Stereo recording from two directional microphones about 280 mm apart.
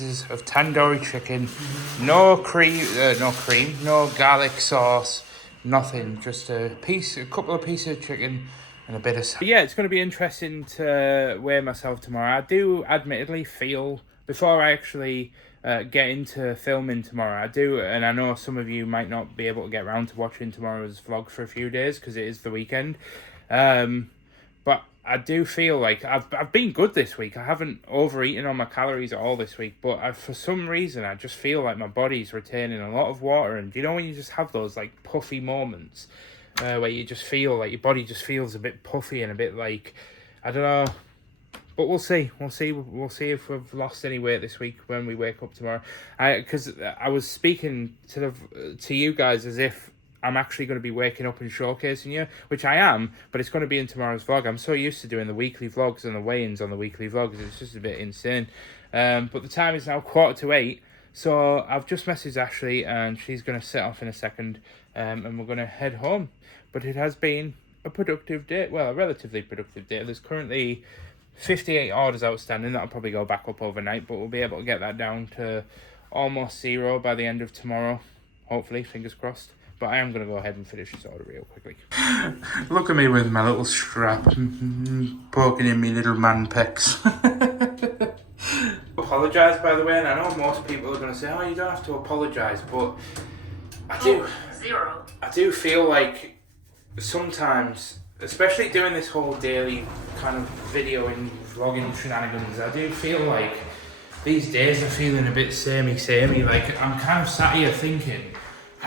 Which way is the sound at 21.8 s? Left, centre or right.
Centre.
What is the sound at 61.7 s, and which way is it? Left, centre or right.
Speech, centre.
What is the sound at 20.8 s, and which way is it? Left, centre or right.
Speech, centre.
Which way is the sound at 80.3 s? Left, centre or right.
Centre.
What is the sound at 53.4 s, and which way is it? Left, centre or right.
Speech, left.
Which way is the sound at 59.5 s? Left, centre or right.
Left.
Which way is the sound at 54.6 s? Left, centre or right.
Centre.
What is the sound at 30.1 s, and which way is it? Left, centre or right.
Speech, centre.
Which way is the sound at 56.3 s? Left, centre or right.
Centre.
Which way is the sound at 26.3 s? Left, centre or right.
Left.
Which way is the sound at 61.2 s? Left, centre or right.
Left.